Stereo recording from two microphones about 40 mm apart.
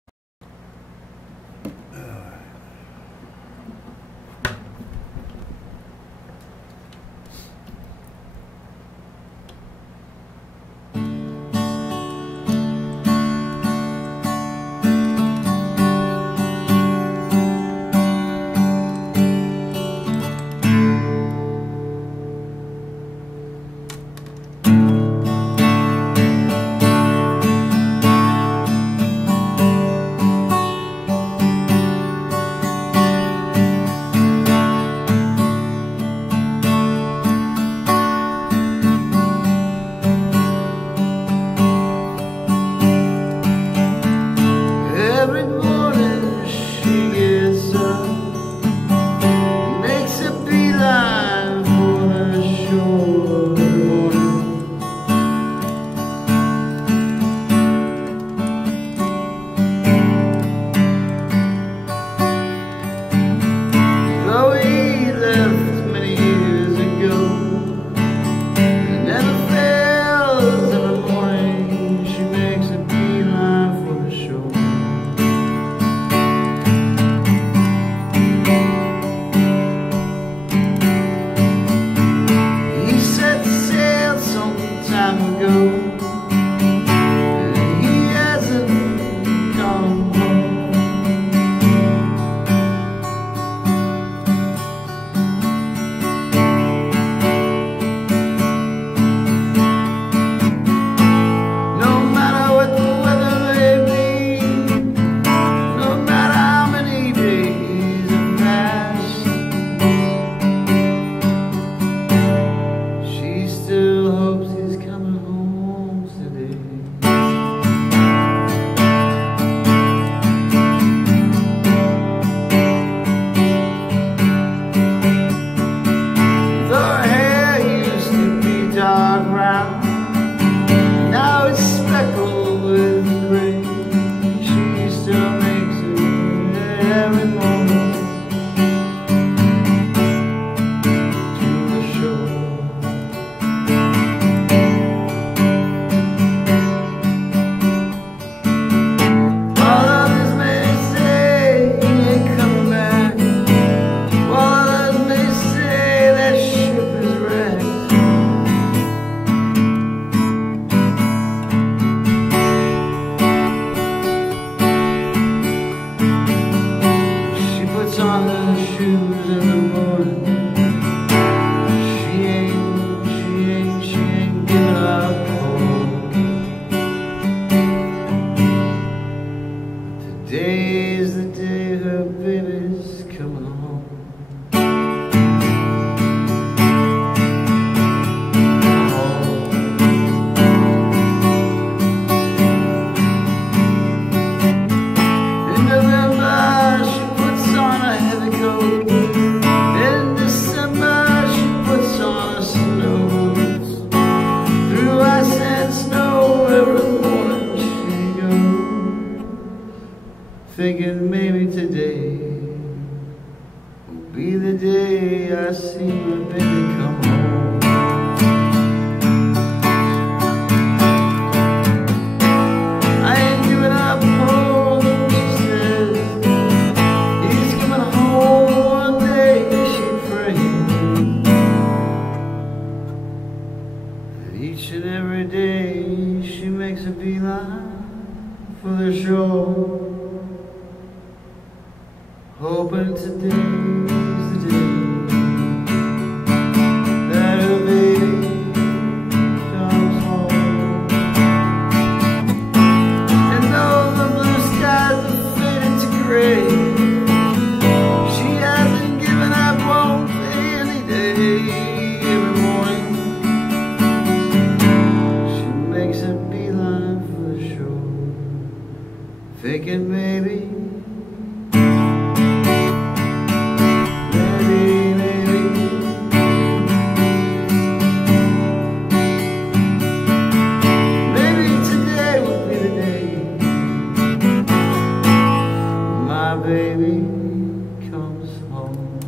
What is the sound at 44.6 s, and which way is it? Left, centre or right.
Music, centre.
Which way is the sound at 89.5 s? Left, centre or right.
Left.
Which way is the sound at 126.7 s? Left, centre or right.
Left.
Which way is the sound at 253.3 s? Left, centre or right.
Centre.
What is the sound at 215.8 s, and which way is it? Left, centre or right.
Music, centre.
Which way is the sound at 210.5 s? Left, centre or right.
Left.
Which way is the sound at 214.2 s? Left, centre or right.
Left.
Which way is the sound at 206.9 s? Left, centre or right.
Left.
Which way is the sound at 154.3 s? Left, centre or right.
Left.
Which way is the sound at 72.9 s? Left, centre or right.
Centre.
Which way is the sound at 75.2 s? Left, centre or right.
Centre.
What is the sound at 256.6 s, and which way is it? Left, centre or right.
Music, centre.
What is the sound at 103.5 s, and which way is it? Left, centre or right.
Music, left.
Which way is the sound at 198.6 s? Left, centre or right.
Centre.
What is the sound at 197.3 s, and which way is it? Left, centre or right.
Music, left.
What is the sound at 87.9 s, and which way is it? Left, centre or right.
Music, left.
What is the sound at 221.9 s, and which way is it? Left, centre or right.
Music, centre.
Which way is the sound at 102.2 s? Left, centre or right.
Left.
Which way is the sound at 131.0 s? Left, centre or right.
Left.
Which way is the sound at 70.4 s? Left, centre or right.
Centre.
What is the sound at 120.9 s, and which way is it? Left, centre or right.
Music, centre.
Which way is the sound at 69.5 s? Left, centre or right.
Left.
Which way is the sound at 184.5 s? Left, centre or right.
Centre.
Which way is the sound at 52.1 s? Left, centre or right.
Left.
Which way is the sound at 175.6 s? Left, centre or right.
Centre.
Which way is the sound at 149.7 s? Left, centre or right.
Left.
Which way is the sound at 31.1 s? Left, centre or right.
Centre.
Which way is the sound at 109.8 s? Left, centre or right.
Centre.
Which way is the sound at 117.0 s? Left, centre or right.
Centre.